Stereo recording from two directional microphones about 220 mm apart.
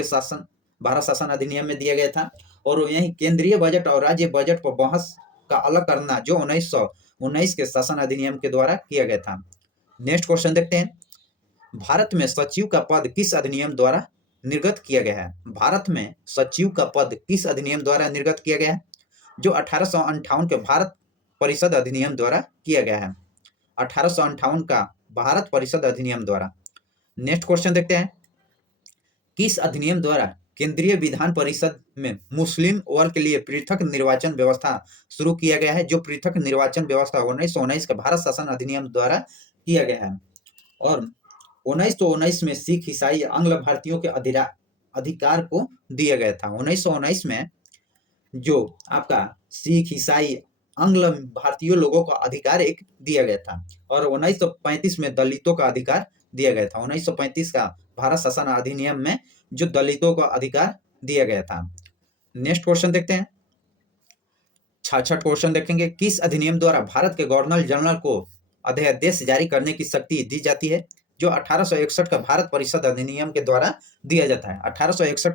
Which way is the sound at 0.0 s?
60° right (ahead or behind).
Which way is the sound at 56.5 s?
65° right (ahead or behind).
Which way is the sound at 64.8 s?
60° right (ahead or behind).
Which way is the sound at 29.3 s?
60° right (ahead or behind).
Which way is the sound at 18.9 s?
60° right (ahead or behind).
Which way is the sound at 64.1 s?
60° right (ahead or behind).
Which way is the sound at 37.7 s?
60° right (ahead or behind).